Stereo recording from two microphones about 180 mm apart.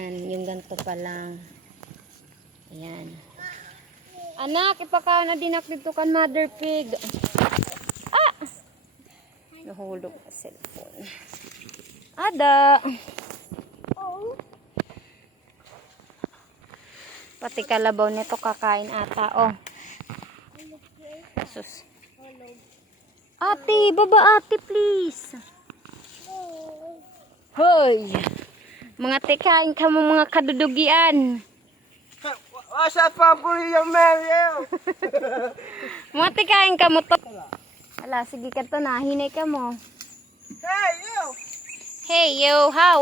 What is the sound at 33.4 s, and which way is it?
Speech, 5° left (ahead or behind).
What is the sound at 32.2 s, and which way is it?
Speech, 30° left (ahead or behind).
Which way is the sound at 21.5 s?
15° left (ahead or behind).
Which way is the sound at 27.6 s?
25° left (ahead or behind).